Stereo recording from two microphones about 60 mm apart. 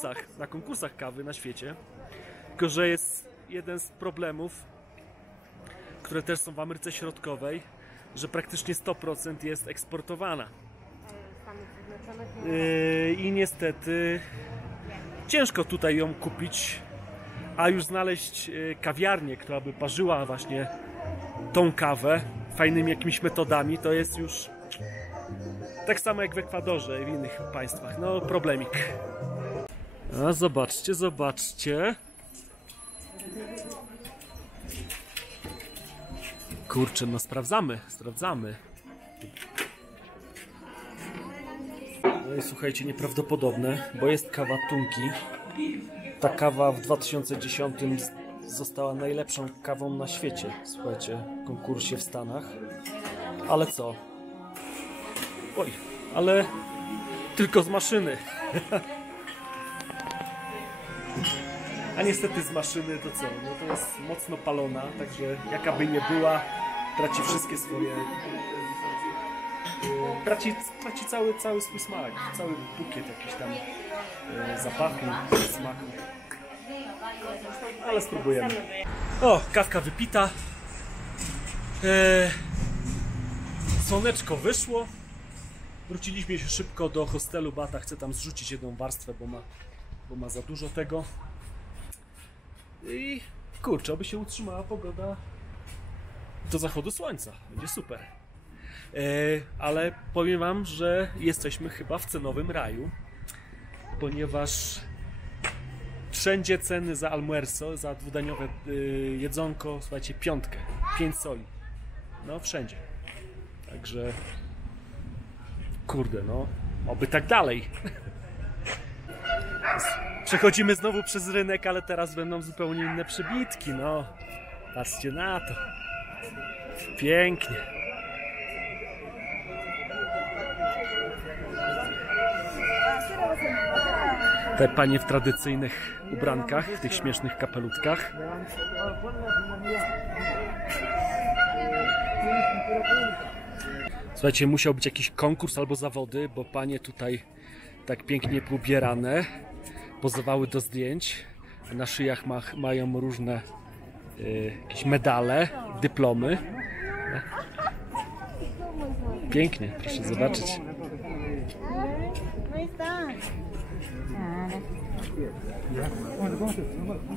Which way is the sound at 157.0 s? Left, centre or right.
Centre.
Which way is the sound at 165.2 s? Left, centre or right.
Centre.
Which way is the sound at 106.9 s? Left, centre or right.
Centre.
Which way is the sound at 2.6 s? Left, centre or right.
Left.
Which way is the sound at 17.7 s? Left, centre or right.
Left.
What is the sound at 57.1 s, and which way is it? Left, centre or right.
Speech, centre.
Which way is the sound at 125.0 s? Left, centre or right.
Centre.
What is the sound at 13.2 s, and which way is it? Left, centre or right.
Speech, left.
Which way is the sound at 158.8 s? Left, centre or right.
Centre.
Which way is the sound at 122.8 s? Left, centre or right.
Centre.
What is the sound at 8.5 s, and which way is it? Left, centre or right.
Speech, left.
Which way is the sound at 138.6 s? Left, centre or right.
Centre.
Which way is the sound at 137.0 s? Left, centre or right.
Left.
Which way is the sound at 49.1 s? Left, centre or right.
Centre.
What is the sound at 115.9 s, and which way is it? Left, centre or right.
Speech, centre.